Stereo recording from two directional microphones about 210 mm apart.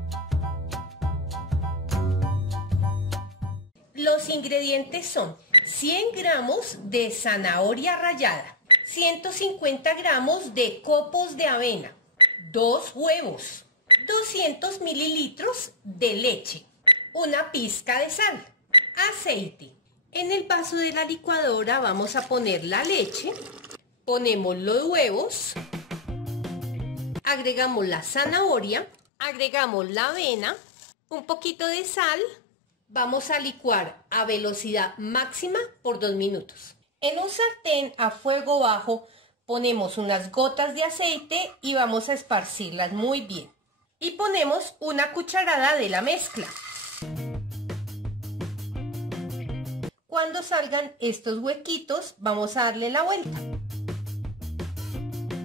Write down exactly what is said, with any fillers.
Los ingredientes son cien gramos de zanahoria rallada, ciento cincuenta gramos de copos de avena, dos huevos, doscientos mililitros de leche, una pizca de sal, aceite. En el vaso de la licuadora vamos a poner la leche, ponemos los huevos, agregamos la zanahoria, agregamos la avena, un poquito de sal. Vamos a licuar a velocidad máxima por dos minutos. En un sartén a fuego bajo ponemos unas gotas de aceite y vamos a esparcirlas muy bien. Y ponemos una cucharada de la mezcla. Cuando salgan estos huequitos vamos a darle la vuelta.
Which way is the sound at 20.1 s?
50° left (ahead or behind).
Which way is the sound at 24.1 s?
45° left (ahead or behind).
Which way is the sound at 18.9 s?
45° left (ahead or behind).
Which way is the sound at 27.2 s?
45° left (ahead or behind).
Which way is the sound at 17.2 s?
45° left (ahead or behind).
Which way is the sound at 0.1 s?
Centre (ahead or behind).